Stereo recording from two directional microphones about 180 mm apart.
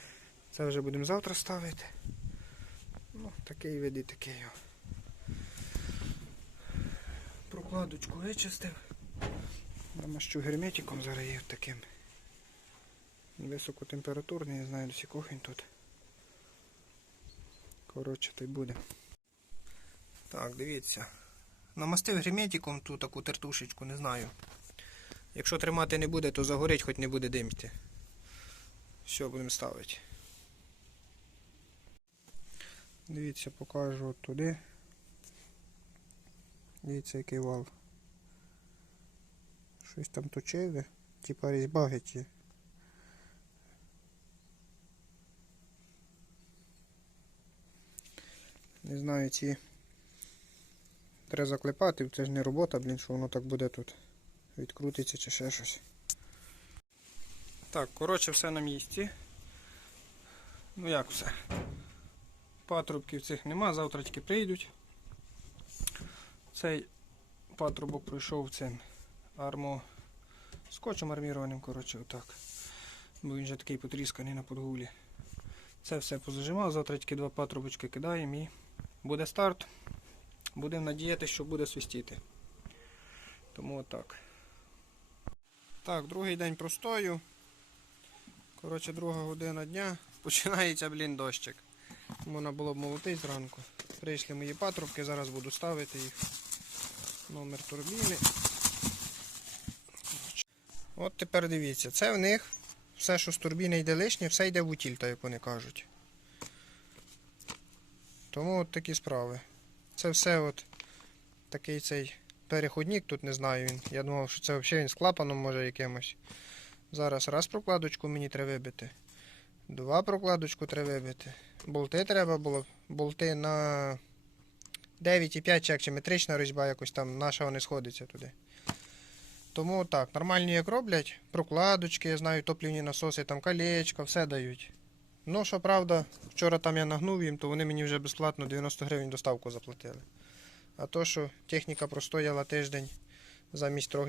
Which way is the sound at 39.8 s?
20° right (ahead or behind).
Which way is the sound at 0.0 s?
10° left (ahead or behind).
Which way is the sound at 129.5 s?
Centre (ahead or behind).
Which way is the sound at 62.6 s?
20° left (ahead or behind).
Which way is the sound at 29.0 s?
Centre (ahead or behind).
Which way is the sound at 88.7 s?
Centre (ahead or behind).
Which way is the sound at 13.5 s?
10° left (ahead or behind).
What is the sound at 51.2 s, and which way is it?
Speech, 10° left (ahead or behind).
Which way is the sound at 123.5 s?
Centre (ahead or behind).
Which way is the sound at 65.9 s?
15° left (ahead or behind).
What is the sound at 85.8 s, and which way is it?
Speech, centre (ahead or behind).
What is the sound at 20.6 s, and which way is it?
Speech, 15° left (ahead or behind).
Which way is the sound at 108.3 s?
Centre (ahead or behind).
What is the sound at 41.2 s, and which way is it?
Speech, 20° right (ahead or behind).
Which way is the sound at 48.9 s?
10° left (ahead or behind).